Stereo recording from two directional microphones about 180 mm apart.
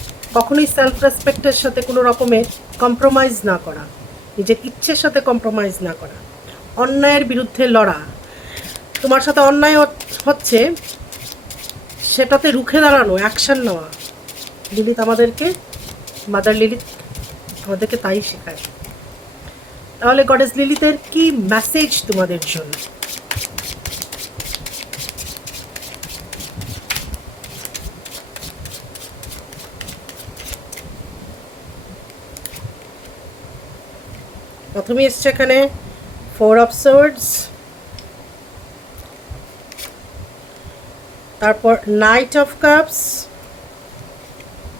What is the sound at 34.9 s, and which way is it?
Speech, 5° right (ahead or behind).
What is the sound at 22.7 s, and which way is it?
Speech, 40° left (ahead or behind).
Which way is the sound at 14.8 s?
15° right (ahead or behind).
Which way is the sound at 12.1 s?
10° right (ahead or behind).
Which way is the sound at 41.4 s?
5° right (ahead or behind).